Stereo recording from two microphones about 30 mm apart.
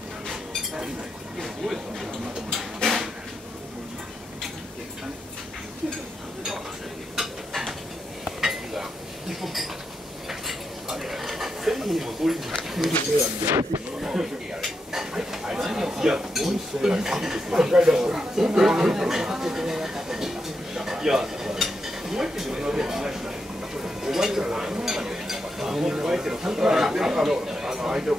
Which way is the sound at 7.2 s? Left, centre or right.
Centre.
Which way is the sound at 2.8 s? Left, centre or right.
Left.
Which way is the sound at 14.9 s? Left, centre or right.
Centre.